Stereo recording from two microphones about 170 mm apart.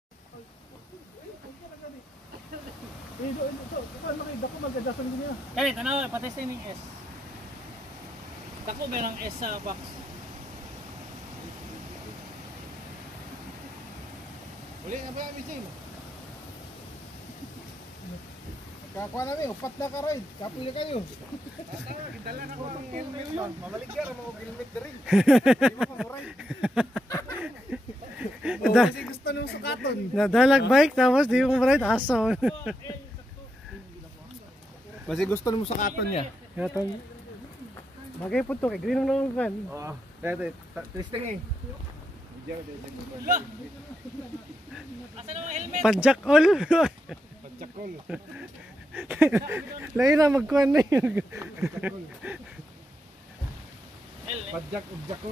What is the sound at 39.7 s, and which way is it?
Speech, 15° right (ahead or behind).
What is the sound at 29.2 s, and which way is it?
Speech, 75° left (ahead or behind).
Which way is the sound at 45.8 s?
5° right (ahead or behind).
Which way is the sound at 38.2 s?
10° left (ahead or behind).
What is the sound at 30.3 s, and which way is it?
Speech, 5° right (ahead or behind).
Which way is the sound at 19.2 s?
20° left (ahead or behind).